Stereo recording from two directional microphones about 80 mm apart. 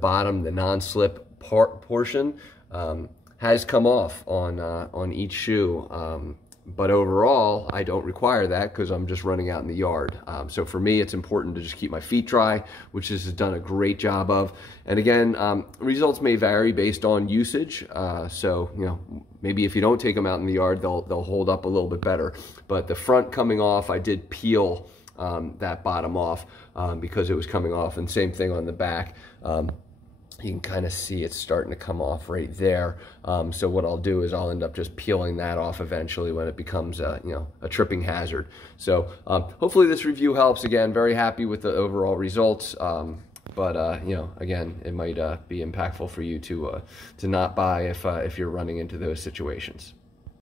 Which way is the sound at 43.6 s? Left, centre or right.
Centre.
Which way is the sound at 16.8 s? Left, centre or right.
Left.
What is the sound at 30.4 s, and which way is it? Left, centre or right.
Speech, left.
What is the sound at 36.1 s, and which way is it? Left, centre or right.
Speech, left.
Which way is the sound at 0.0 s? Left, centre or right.
Left.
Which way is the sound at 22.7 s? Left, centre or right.
Left.